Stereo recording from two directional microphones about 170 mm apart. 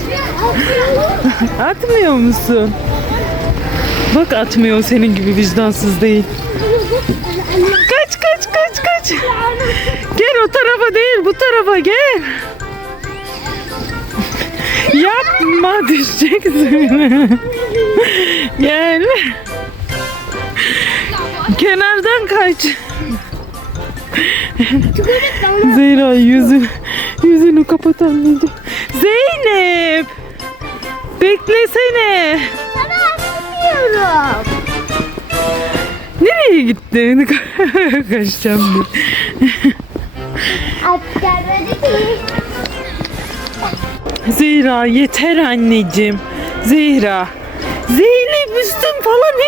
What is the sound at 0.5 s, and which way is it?
Speech, 15° right (ahead or behind).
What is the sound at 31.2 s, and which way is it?
Speech, 5° left (ahead or behind).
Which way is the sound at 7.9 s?
Centre (ahead or behind).